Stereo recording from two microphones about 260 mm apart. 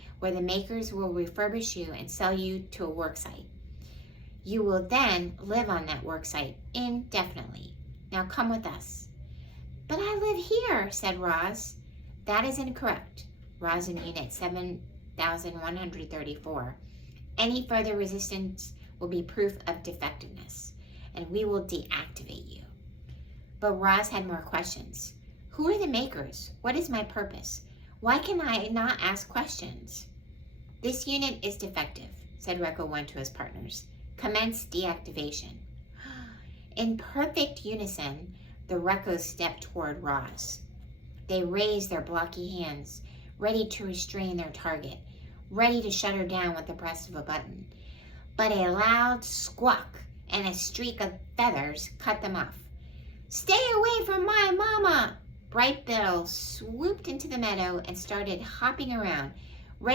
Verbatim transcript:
where the makers will refurbish you and sell you to a worksite. You will then live on that worksite indefinitely. Now come with us. But I live here, said Roz. That is incorrect. Roz in unit seven thousand one hundred thirty-four. Any further resistance will be proof of defectiveness, and we will deactivate you. But Roz had more questions. Who are the makers? What is my purpose? Why can I not ask questions? This unit is defective, said Reco one to his partners. Commence deactivation. In perfect unison, the Recos stepped toward Roz. They raised their blocky hands, ready to restrain their target, ready to shut her down with the press of a button. But a loud squawk and a streak of feathers cut them off. Stay away from my mama! Bright Bill swooped into the meadow and started hopping around,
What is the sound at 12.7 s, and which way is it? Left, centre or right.
Speech, centre.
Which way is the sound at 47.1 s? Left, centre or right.
Right.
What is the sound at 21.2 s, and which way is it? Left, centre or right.
Speech, right.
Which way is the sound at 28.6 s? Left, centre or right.
Right.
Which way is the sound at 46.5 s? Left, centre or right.
Centre.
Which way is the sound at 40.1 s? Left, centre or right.
Centre.